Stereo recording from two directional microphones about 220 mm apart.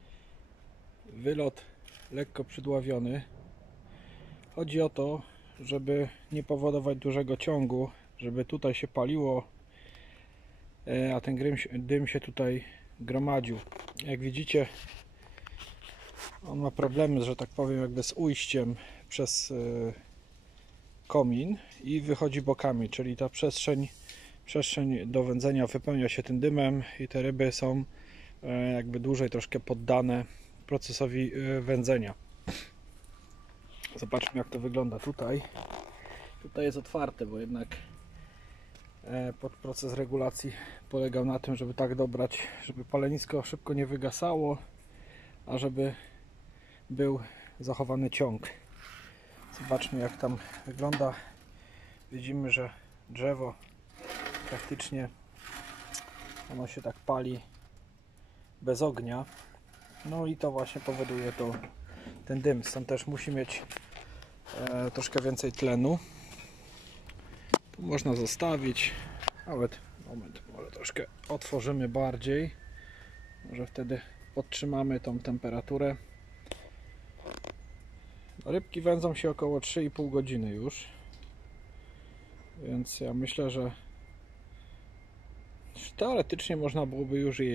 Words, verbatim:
Wylot lekko przydławiony. Chodzi o to, żeby nie powodować dużego ciągu, żeby tutaj się paliło, a ten dym się tutaj gromadził. Jak widzicie, on ma problemy, że tak powiem, jakby z ujściem przez komin i wychodzi bokami, czyli ta przestrzeń, przestrzeń do wędzenia wypełnia się tym dymem i te ryby są jakby dłużej troszkę poddane procesowi wędzenia. Zobaczmy, jak to wygląda tutaj. Tutaj jest otwarte, bo jednak pod proces regulacji polegał na tym, żeby tak dobrać, żeby palenisko szybko nie wygasało, a żeby był zachowany ciąg. Zobaczmy, jak tam wygląda. Widzimy, że drzewo praktycznie ono się tak pali bez ognia. No i to właśnie powoduje to ten dym. Stąd też musi mieć e, troszkę więcej tlenu. Tu można zostawić. Nawet moment, może troszkę otworzymy bardziej. Może wtedy podtrzymamy tą temperaturę. Rybki wędzą się około trzy i pół godziny już. Więc ja myślę, że teoretycznie można byłoby już je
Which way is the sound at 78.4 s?
Centre (ahead or behind).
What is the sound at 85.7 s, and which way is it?
Speech, 5° left (ahead or behind).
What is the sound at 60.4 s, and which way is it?
Speech, centre (ahead or behind).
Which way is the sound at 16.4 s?
Centre (ahead or behind).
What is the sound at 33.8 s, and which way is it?
Speech, 5° left (ahead or behind).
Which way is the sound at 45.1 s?
10° left (ahead or behind).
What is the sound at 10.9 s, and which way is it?
Speech, 5° left (ahead or behind).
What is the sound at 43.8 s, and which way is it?
Speech, 10° left (ahead or behind).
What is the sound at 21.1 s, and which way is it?
Speech, centre (ahead or behind).